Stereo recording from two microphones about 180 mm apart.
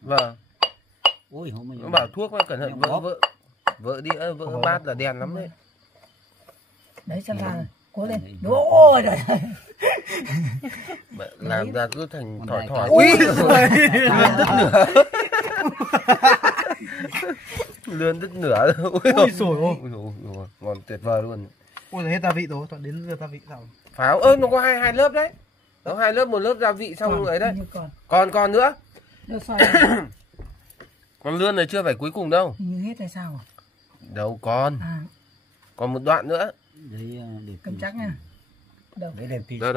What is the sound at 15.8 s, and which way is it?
Snicker, 15° right (ahead or behind).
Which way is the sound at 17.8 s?
10° left (ahead or behind).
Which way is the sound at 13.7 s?
15° right (ahead or behind).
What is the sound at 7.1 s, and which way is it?
Speech, 45° right (ahead or behind).